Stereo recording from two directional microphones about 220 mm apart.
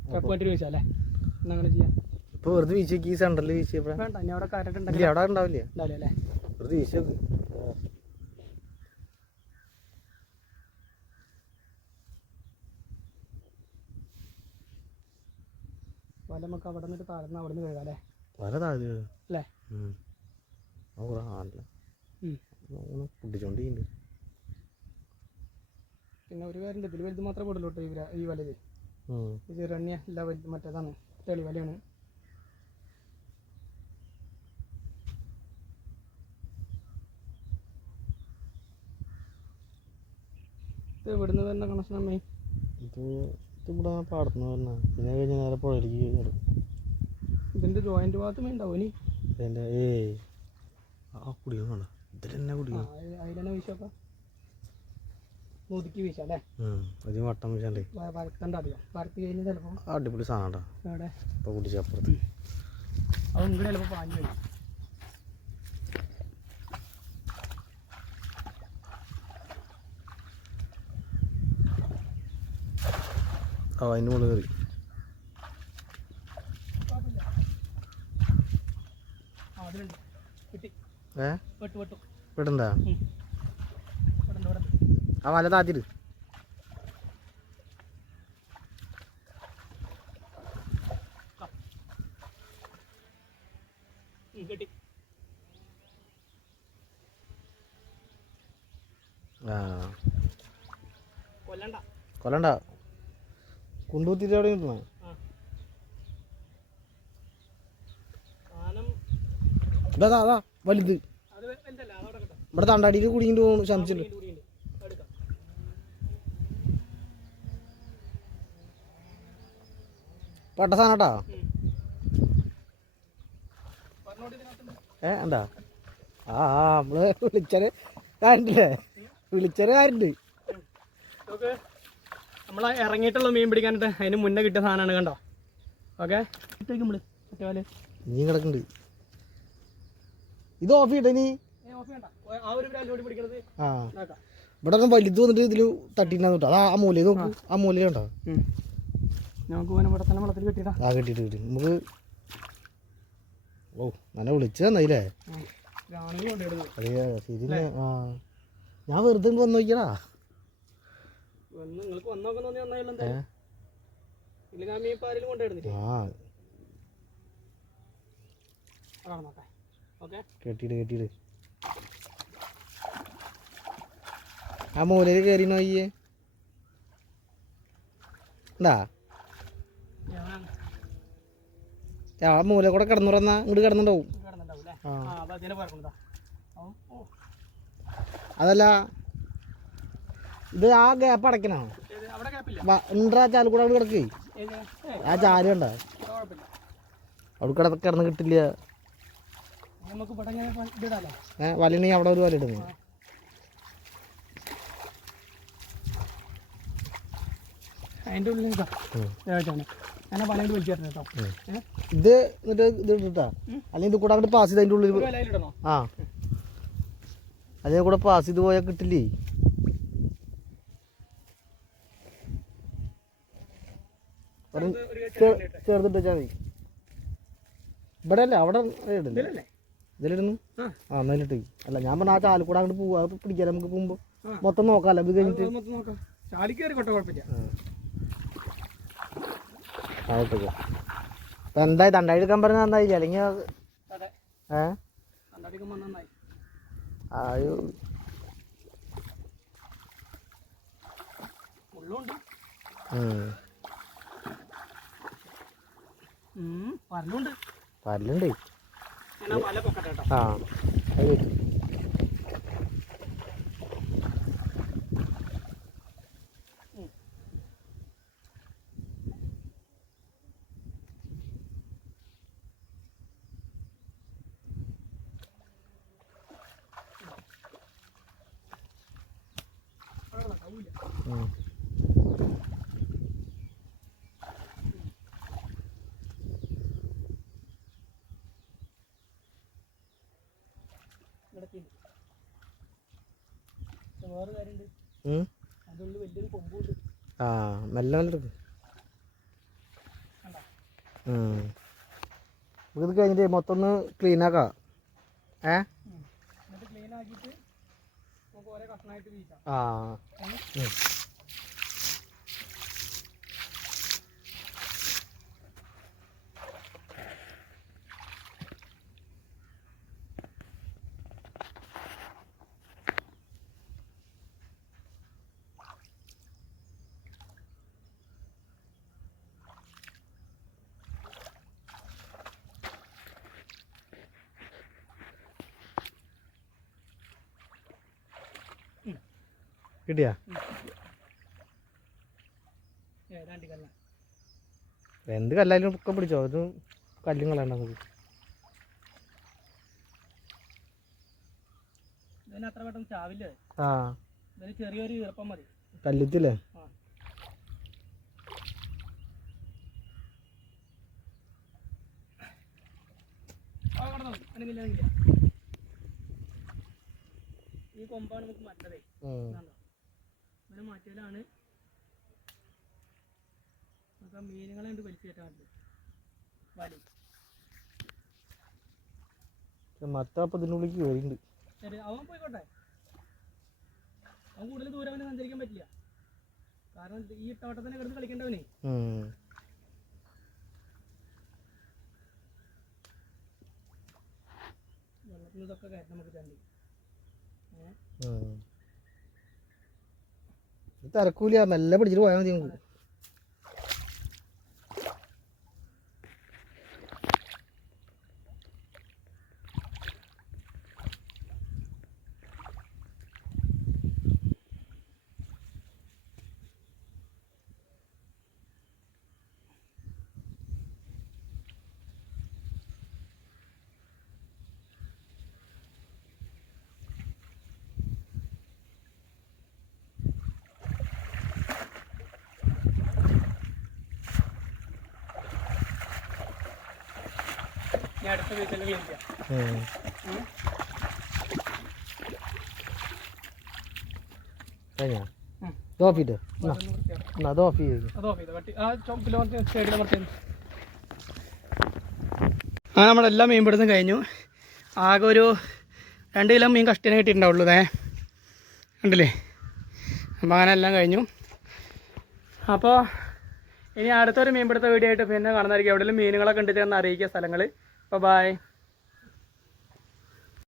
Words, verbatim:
കപ്പുമായിട്ട് വീശാല്ലേ അങ്ങനെ ചെയ്യാം. ഇപ്പൊ വെറുതെ വീശിക്ക് ഈ സെന്ററിൽ വീശിയപ്പോ വേണ്ട, ഇനി അവിടെ കരണ്ട് ഉണ്ടെങ്കിൽ അവിടെ ഉണ്ടാവില്ലേ ഉണ്ടാവില്ലേ വെറുതെ വീശിയത്. വല നമുക്ക് അവിടെ നിന്നിട്ട് താഴ്ന്ന അവിടെ നിന്ന് കഴുകാം അല്ലേ? വല താഴ്ന്നു അല്ലേ? പൊട്ടിച്ചോണ്ടിരിക്കുന്നുണ്ട്. പിന്നെ ഒരു കാര്യം ഇതിൽ വലുത് മാത്രമേ കൊടുള്ളൂ കേട്ടോ ഇവര് ഈ വലയില്. ഇത് റണ്യ ഇല്ല വലുത് മറ്റേതാണ് തെളി വലയാണ്. ഇത് ഇവിടുന്ന് വരുന്ന കണക്ഷൻ അമ്മേ ഇത് ഇവിടെ പാടത്തുനിന്ന് പറഞ്ഞ പിന്നെ കഴിഞ്ഞ നേരെ പുഴയിലേക്ക് കയറും. ഇതിന്റെ ജോയിന്റ് ഭാഗത്ത് ഉണ്ടാവും ഇനി ഇതിന്റെ ഏ ആ കുടിക്കണം ഇതിൽ തന്നെ കുടിക്കണം. അതിലെന്നെ വീശോക്കാം മുതുക്കി വീശാം അല്ലേ? അധികം വട്ടം വീശാണ്ടേ വരത്തണ്ട അധികം വരത്തി കഴിഞ്ഞാൽ ചിലപ്പോൾ അടിപൊളി സാധനം കേട്ടോ. ഇപ്പോൾ കുടിച്ച അപ്പുറത്ത് അത് ഇങ്ങനെ ചിലപ്പോൾ പാഞ്ഞു വരും. ആ അതിൻ്റെ മുകളിൽ കയറി ഏ പെട്ടുണ്ടാ ആ വല താത്തിട്ട് ആ കൊല്ലണ്ട കുണ്ടുകുത്തിട്ട് അവിടെ കിട്ടണ ഇതാ അതാ വലുത് ഇവിടെ തണ്ടാടിയിൽ കുടിക്കിട്ട് പോകുന്നു ശംസില്. പട്ട സാധനട്ടാ ഏ എന്താ ആ നമ്മള് വിളിച്ചത് കാര്യണ്ടല്ലേ വിളിച്ചത് കാര്യണ്ട്. നമ്മൾ ഇറങ്ങിയിട്ടുള്ള മീൻ പിടിക്കാനായിട്ട് അതിന് മുന്നേ കിട്ടിയ സാധനമാണ് കണ്ടോ. ഓക്കെ നമ്മള് മറ്റേ നീ കിടക്കുന്നുണ്ട് ഇത് ഓഫ് ചെയ്യട്ടെ നീ ആ ഇവിടെ വലുത് വന്നിട്ട് ഇതില് തട്ടിണ്ടാന്ന് കേട്ടോ. അതാ ആ മൂലയിൽ നോക്കൂ ആ മൂലയിൽ കണ്ടോ നമുക്ക് ഇവിടെ തന്നെ വെള്ളത്തിൽ കെട്ടിട്ടാ ആ കെട്ടിട്ട് കിട്ടി നമുക്ക്. ഓ നല്ല വിളിച്ചു തന്നല്ലേ അതെ ശരി. ആ ഞാൻ വെറുതെ വന്ന് നോക്കിയടാ കെട്ടിട്ട് കെട്ടിട്ട് ആ മൂലയിൽ കയറി നോക്കിയേ എന്താ ആ മൂല കൂടെ കിടന്നുറന്നാ ഇങ്ങോട്ട് കിടന്നുണ്ടാവും. അതല്ല ഇത് ആ ഗ്യാപ്പ് അടയ്ക്കണോ ഉണ്ടാ ചാല് കൂടെ അവിടെ കിടക്കേ ആ ചാല് കണ്ട അവിടെ കിട കിടന്ന് കിട്ടില്ല. ഏ വലണെങ്കിൽ അവിടെ ഒരു വല ഇടുന്നു. ഇത് എന്നിട്ട് ഇത് ഇട്ടിട്ടാ അല്ലെങ്കിൽ ഇത് കൂടെ അങ്ങോട്ട് പാസ് ചെയ്ത് അതിൻ്റെ ഉള്ളിൽ ആ അതിനെ കൂടെ പാസ് ചെയ്ത് പോയാൽ കിട്ടില്ലേ. ചേർത്തിട്ട് വെച്ചാൽ മതി. ഇവിടെ അല്ലേ അവിടെ ഇടുന്നു ഇതിലിടുന്നു ആ എന്നിട്ട് അല്ല ഞാൻ പറഞ്ഞ ആ ചാല് കൂടെ അങ്ങോട്ട് പോവാ പിടിക്കാം നമുക്ക് പോകുമ്പോ മൊത്തം നോക്കാമല്ലോ ഇത് കഴിഞ്ഞിട്ട് ഇപ്പൊ എന്തായി തണ്ടായി എടുക്കാൻ പറഞ്ഞ നന്നായില്ല അല്ലെങ്കിൽ ഏ ആയോ മുള്ളുണ്ട്. പല്ലുണ്ട് പല്ലുണ്ട് ആ വേറെ കാര്യമുണ്ട്. അതുകൊണ്ട് വലിയൊരു കൊമ്പുണ്ട്. ആ മെല്ലെ മെല്ലെടുക്ക്. ഇത് കഴിഞ്ഞിട്ട് മൊത്തം ഒന്ന് ക്ലീൻ ആക്കാം. ഏ എന്നിട്ട് ക്ലീൻ ആക്കിയിട്ട് നമുക്ക് ഓരോ കഷ്ണമായിട്ട് വീശാം. ആ കിട്ടിയാ എന്ത് കല്ലായാലും ഒക്കെ പിടിച്ചോ. അത് കല്ലും കളയണ്ട നമുക്ക്. ആ ചെറിയൊരു ഈർപ്പം മതി കല്ലിത്തില്ലേ. ഈ കൊമ്പാണ് നമുക്ക് മറ്റതേ അങ്ങനെ മാറ്റിയാലാണ് നമുക്ക് ആ മീനുകളെ കൊണ്ട് വലിച്ചു കയറ്റാൻ പറ്റും. വലി മറ്റപ്പം ഇതിനുള്ളിലേക്ക് വരുന്നുണ്ട്. ശരി അവൻ പോയിക്കോട്ടെ. അവൻ കൂടുതൽ ദൂരം അവന് സഞ്ചരിക്കാൻ പറ്റില്ല. കാരണം ഈ തോട്ടത്തിനെ കിടന്ന് കളിക്കേണ്ടവനെ. വെള്ളത്തിൽ ഇതൊക്കെ കയറ്റം നമുക്ക് തണ്ടി. തിരക്കൂല മെല്ലെ പിടിച്ചിട്ട് പോയാൽ മതി നമുക്ക്. അടുത്ത വീട്ടിൽ ക്ലീൻ ചെയ്യാം. ആ നമ്മളെല്ലാം മീൻ പിടുത്തം കഴിഞ്ഞു. ആകെ ഒരു രണ്ട് കിലോ മീൻ കഷ്ടിനെ കിട്ടിയിട്ടുണ്ടാവുള്ളൂ. അതെ ഉണ്ടല്ലേ. അപ്പോൾ അങ്ങനെ എല്ലാം കഴിഞ്ഞു. അപ്പോൾ ഇനി അടുത്തൊരു മീൻ പിടുത്ത വീഡിയോ ആയിട്ട് പിന്നെ കാണുന്നതായിരിക്കും. എവിടെയെങ്കിലും മീനുകളൊക്കെ ഉണ്ട് എന്ന് അറിയിക്കുക സ്ഥലങ്ങൾ. Bye bye.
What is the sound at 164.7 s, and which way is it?
Speech, 40° right (ahead or behind).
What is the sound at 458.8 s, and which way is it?
Speech, 10° right (ahead or behind).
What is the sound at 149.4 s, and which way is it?
Speech, centre (ahead or behind).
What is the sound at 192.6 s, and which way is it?
Speech, 40° right (ahead or behind).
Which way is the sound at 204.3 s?
30° right (ahead or behind).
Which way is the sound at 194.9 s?
35° right (ahead or behind).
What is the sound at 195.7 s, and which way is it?
Speech, 25° right (ahead or behind).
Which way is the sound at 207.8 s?
35° right (ahead or behind).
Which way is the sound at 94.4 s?
5° left (ahead or behind).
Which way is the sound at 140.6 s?
30° right (ahead or behind).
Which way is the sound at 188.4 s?
35° right (ahead or behind).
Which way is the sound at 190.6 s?
35° right (ahead or behind).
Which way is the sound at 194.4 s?
5° right (ahead or behind).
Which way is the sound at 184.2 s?
15° right (ahead or behind).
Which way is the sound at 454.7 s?
10° right (ahead or behind).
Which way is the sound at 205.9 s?
30° right (ahead or behind).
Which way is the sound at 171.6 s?
25° right (ahead or behind).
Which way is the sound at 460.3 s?
10° right (ahead or behind).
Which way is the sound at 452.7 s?
15° right (ahead or behind).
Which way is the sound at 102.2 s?
5° right (ahead or behind).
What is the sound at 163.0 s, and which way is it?
A man's voice, 20° right (ahead or behind).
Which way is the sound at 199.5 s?
20° right (ahead or behind).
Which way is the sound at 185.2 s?
10° right (ahead or behind).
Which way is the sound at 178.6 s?
30° right (ahead or behind).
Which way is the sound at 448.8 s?
20° right (ahead or behind).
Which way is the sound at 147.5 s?
30° right (ahead or behind).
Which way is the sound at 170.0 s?
25° right (ahead or behind).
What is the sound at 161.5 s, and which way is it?
Speech, 40° right (ahead or behind).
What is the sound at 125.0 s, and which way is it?
Speech, 20° right (ahead or behind).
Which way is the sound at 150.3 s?
10° right (ahead or behind).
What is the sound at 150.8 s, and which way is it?
Speech, 30° right (ahead or behind).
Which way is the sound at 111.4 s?
5° left (ahead or behind).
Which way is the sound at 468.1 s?
Centre (ahead or behind).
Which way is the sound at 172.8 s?
10° right (ahead or behind).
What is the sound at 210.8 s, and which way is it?
Speech, 30° left (ahead or behind).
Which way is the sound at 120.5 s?
25° right (ahead or behind).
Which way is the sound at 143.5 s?
35° right (ahead or behind).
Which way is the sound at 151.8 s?
5° right (ahead or behind).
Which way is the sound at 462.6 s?
10° right (ahead or behind).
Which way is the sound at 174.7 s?
30° right (ahead or behind).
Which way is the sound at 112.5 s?
25° right (ahead or behind).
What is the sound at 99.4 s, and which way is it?
Speech, 15° right (ahead or behind).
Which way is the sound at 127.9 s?
20° right (ahead or behind).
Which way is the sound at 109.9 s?
25° right (ahead or behind).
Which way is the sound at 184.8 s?
35° right (ahead or behind).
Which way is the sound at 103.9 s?
30° right (ahead or behind).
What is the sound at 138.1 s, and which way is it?
Speech, 20° right (ahead or behind).